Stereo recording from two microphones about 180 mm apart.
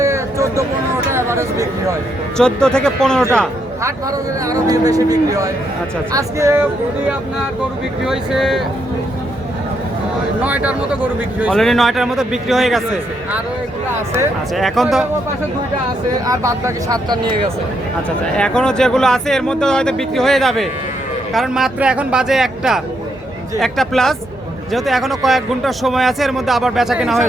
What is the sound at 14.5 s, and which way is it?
Speech, centre (ahead or behind).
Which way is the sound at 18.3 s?
5° left (ahead or behind).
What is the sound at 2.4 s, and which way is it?
A man's voice, 5° left (ahead or behind).